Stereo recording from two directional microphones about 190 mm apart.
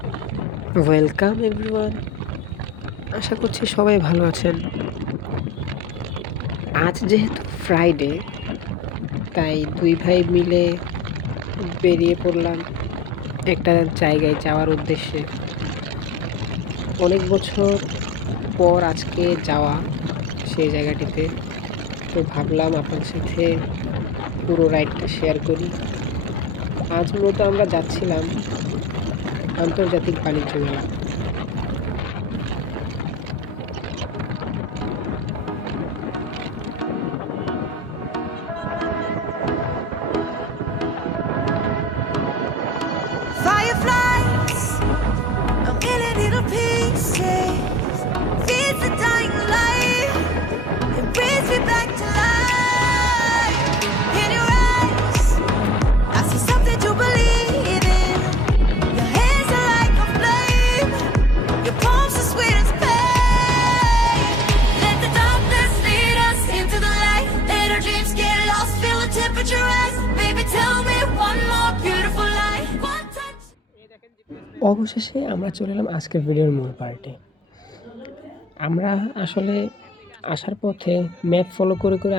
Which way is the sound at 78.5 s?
30° left (ahead or behind).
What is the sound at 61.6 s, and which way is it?
Music, centre (ahead or behind).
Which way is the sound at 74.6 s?
20° left (ahead or behind).